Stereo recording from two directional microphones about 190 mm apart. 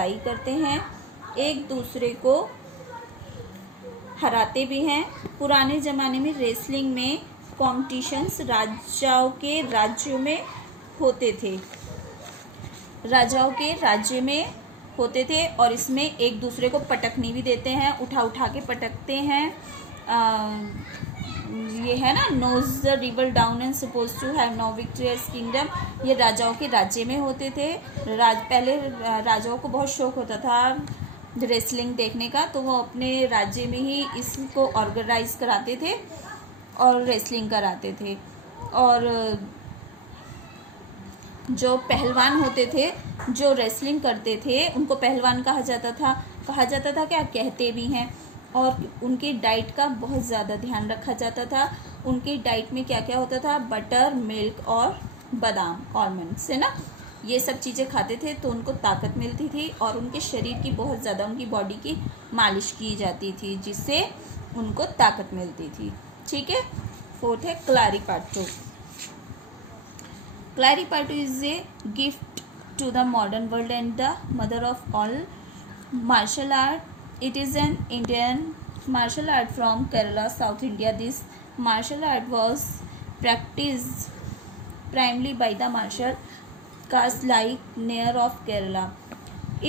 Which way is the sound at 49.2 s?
40° right (ahead or behind).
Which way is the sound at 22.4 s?
40° right (ahead or behind).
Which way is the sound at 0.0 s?
40° right (ahead or behind).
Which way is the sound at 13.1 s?
40° right (ahead or behind).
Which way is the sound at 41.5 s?
40° right (ahead or behind).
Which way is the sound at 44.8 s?
40° right (ahead or behind).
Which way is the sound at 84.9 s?
40° right (ahead or behind).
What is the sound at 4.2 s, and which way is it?
A woman's voice, 35° right (ahead or behind).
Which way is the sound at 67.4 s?
45° right (ahead or behind).